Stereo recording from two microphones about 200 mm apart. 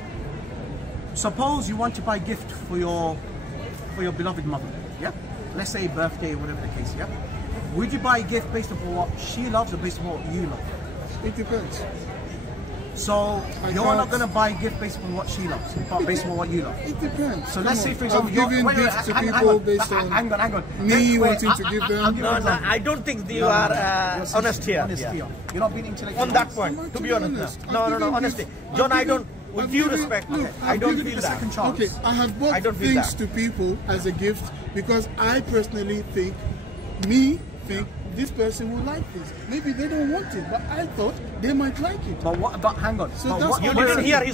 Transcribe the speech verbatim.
Suppose you want to buy a gift for your for your beloved mother, yeah? Let's say birthday or whatever the case, yeah? Would you buy a gift based upon what she loves or based on what you love? It depends. So I you're not going to buy a gift based on what she loves, but based on what you love. It depends. So Come let's on. say, for example, you're giving gifts to hang, people hang on, based on hang on, hang on. me wait, wanting I, to give them. No, no, I don't think you no, are uh, honest here. Honest yeah. here. You're not being intellectual. On that point, to be honest. No, no, no, honestly. John, I don't, with due respect, look, I don't feel that. Second chance. Okay, I have bought I don't things to people as a gift because I personally think, me think, this person will like this. Maybe they don't want it, but I thought they might like it. But what? But hang on. So but that's what, you didn't hear his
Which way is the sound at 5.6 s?
15° right (ahead or behind).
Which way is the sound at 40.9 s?
55° right (ahead or behind).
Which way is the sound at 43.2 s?
55° right (ahead or behind).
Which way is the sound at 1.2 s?
15° right (ahead or behind).